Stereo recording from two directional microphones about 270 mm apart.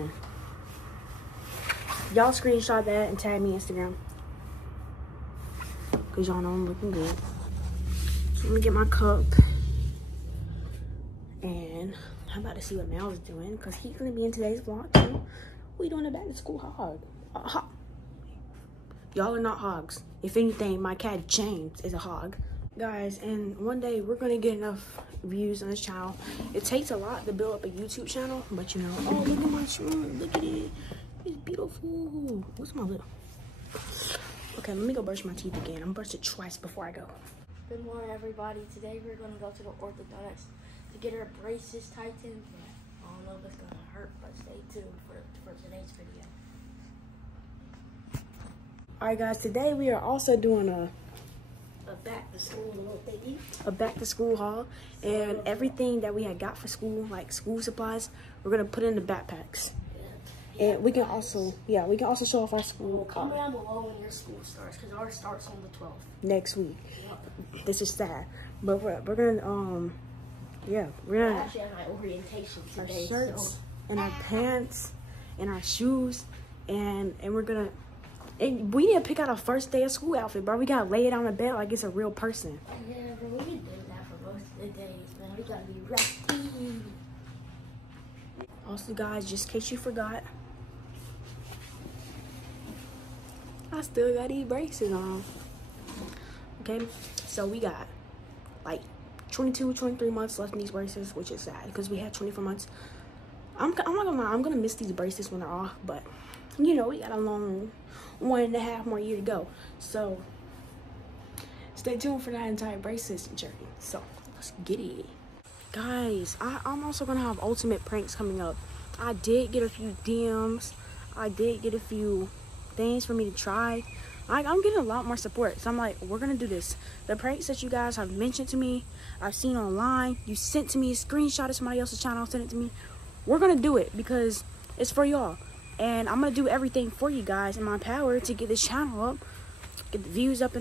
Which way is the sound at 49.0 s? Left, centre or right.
Centre.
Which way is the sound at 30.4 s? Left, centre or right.
Centre.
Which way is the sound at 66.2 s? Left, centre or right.
Left.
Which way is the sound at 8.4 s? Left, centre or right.
Centre.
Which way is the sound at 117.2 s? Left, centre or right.
Centre.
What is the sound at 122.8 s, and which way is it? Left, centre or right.
Speech, centre.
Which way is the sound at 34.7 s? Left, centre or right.
Centre.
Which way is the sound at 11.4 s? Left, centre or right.
Centre.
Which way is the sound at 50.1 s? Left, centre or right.
Left.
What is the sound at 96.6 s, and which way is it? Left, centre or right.
Speech, centre.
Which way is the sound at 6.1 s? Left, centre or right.
Centre.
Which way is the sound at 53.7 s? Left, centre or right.
Centre.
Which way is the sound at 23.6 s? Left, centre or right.
Centre.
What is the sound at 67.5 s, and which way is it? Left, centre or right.
A woman's voice, left.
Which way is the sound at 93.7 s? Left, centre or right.
Centre.